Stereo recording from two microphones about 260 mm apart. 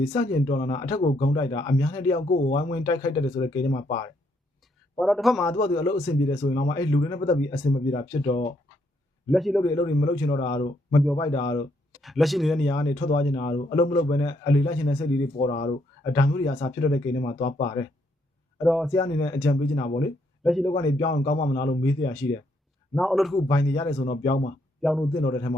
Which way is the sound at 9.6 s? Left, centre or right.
Centre.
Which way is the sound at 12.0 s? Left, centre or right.
Centre.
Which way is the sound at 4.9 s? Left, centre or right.
Centre.